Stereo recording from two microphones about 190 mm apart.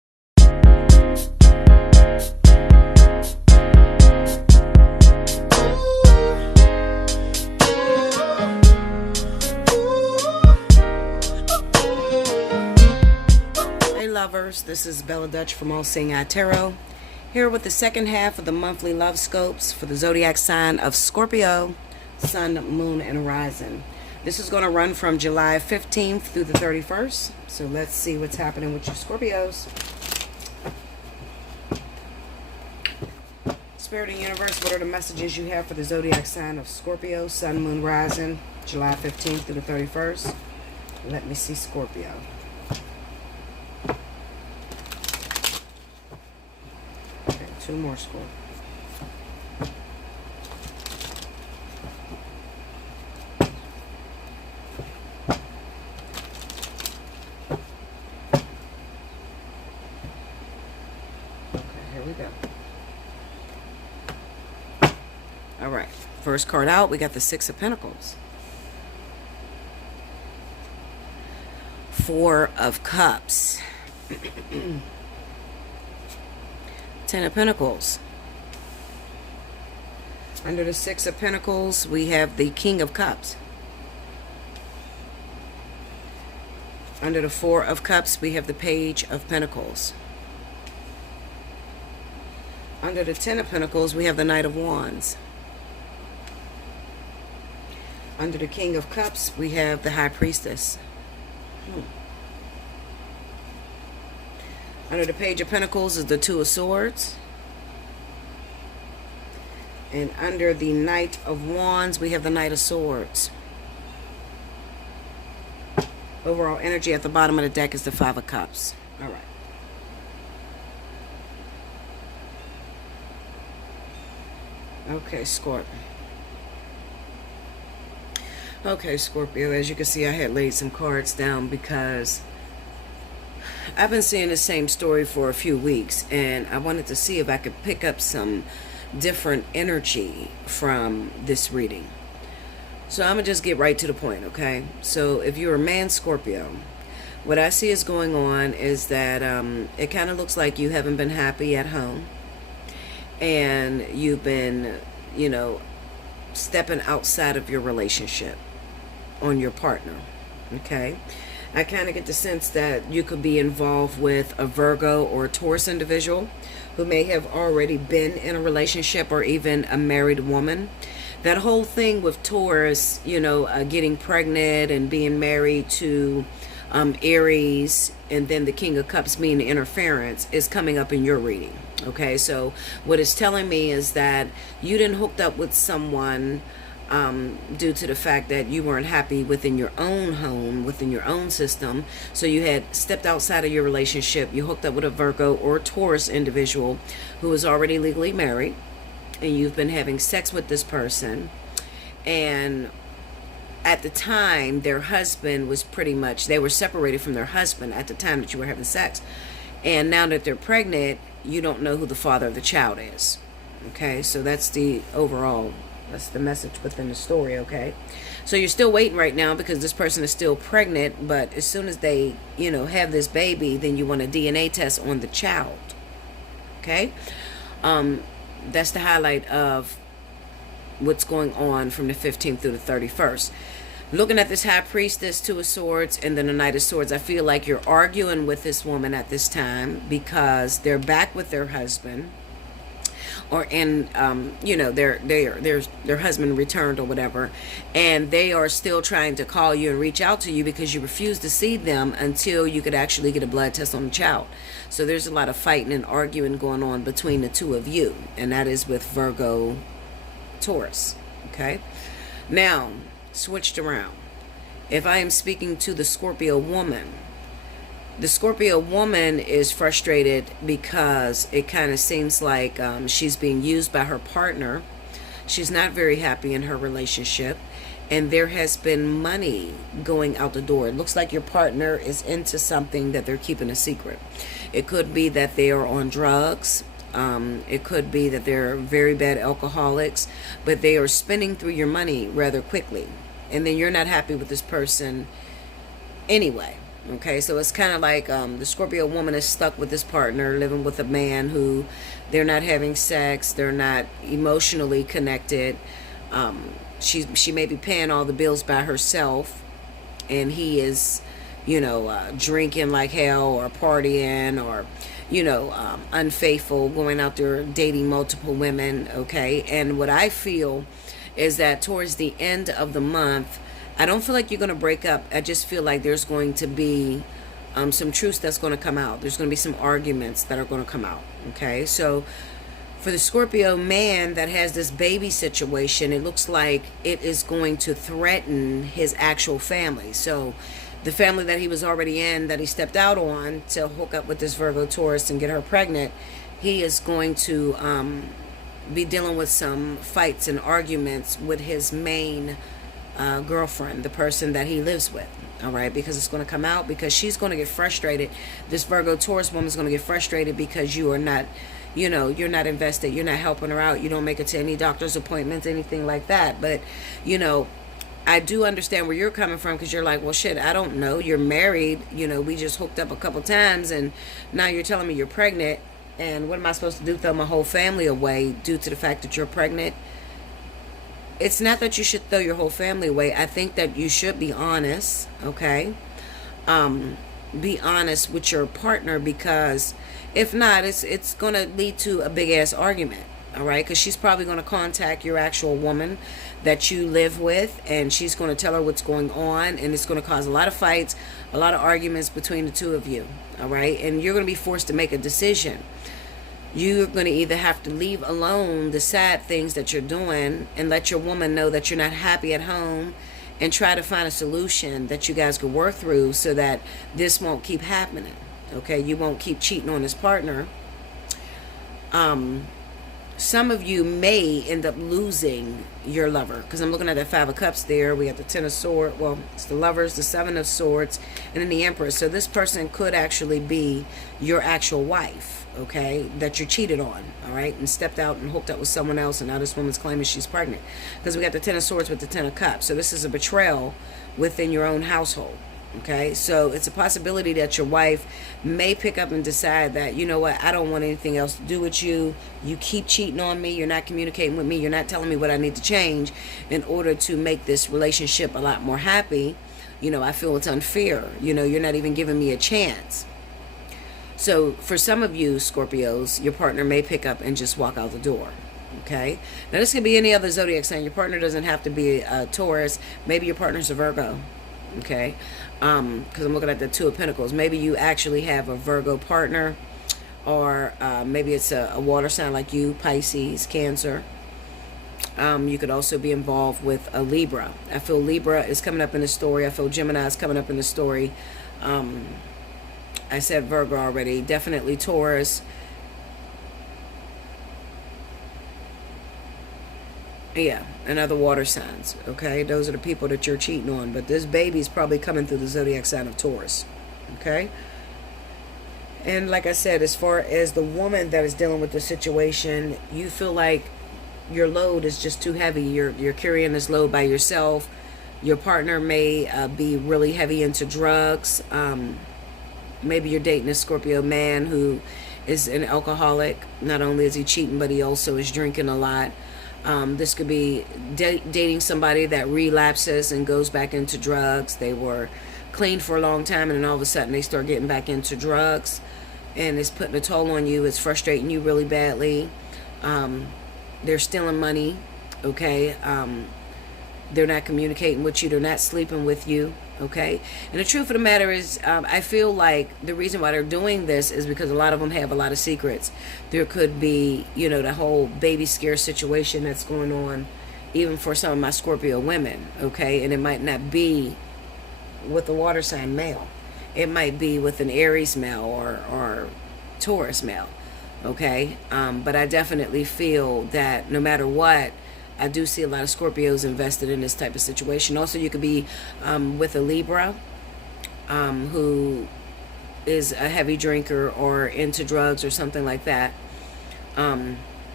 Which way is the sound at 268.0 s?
55° left (ahead or behind).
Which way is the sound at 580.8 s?
60° left (ahead or behind).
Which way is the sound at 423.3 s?
55° left (ahead or behind).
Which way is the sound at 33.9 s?
60° left (ahead or behind).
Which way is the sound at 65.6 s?
65° left (ahead or behind).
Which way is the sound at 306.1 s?
55° left (ahead or behind).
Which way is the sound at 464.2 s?
60° left (ahead or behind).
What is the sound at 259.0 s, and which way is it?
Speech, 55° left (ahead or behind).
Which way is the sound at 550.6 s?
55° left (ahead or behind).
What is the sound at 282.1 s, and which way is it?
Speech, 55° left (ahead or behind).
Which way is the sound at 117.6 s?
55° left (ahead or behind).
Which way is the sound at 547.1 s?
60° left (ahead or behind).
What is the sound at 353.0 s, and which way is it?
Speech, 55° left (ahead or behind).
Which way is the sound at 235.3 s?
55° left (ahead or behind).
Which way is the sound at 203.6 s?
60° left (ahead or behind).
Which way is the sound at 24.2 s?
55° left (ahead or behind).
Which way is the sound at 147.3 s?
60° left (ahead or behind).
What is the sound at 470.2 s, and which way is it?
Speech, 55° left (ahead or behind).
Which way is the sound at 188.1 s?
60° left (ahead or behind).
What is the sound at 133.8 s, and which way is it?
Speech, 60° left (ahead or behind).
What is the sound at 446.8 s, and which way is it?
Speech, 60° left (ahead or behind).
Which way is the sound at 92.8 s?
65° left (ahead or behind).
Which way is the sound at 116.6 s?
65° left (ahead or behind).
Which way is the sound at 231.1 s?
60° left (ahead or behind).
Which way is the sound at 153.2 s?
60° left (ahead or behind).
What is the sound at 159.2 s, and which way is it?
Speech, 60° left (ahead or behind).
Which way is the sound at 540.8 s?
60° left (ahead or behind).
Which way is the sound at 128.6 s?
60° left (ahead or behind).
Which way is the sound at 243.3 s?
60° left (ahead or behind).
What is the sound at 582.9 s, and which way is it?
Speech, 60° left (ahead or behind).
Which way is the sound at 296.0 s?
55° left (ahead or behind).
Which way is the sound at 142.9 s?
60° left (ahead or behind).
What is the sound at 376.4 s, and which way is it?
Speech, 55° left (ahead or behind).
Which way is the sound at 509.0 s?
60° left (ahead or behind).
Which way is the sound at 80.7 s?
65° left (ahead or behind).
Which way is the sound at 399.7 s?
60° left (ahead or behind).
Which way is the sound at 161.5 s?
65° left (ahead or behind).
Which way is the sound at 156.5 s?
60° left (ahead or behind).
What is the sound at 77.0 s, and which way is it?
Speech, 60° left (ahead or behind).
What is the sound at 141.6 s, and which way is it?
Speech, 55° left (ahead or behind).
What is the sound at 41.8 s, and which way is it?
Speech, 50° left (ahead or behind).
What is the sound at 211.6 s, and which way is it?
Speech, 65° left (ahead or behind).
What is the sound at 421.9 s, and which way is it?
Speech, 60° left (ahead or behind).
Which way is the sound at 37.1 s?
60° left (ahead or behind).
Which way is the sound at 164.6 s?
60° left (ahead or behind).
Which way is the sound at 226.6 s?
60° left (ahead or behind).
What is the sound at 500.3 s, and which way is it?
Speech, 55° left (ahead or behind).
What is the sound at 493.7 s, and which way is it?
Speech, 55° left (ahead or behind).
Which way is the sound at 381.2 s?
55° left (ahead or behind).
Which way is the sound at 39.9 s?
55° left (ahead or behind).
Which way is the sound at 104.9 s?
65° left (ahead or behind).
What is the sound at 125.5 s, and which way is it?
Speech, 50° left (ahead or behind).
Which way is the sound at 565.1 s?
60° left (ahead or behind).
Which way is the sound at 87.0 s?
65° left (ahead or behind).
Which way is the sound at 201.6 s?
60° left (ahead or behind).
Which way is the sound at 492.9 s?
50° left (ahead or behind).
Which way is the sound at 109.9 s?
60° left (ahead or behind).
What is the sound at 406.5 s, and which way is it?
Speech, 55° left (ahead or behind).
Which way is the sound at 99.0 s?
65° left (ahead or behind).